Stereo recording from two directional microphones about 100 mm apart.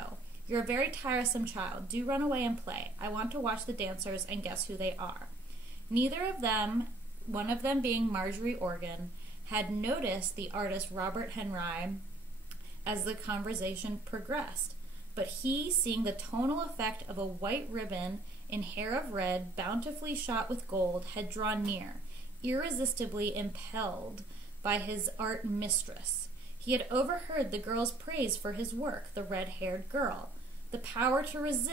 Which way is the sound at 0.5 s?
20° right (ahead or behind).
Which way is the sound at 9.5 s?
20° right (ahead or behind).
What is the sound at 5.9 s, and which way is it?
Speech, 20° right (ahead or behind).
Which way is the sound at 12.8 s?
20° right (ahead or behind).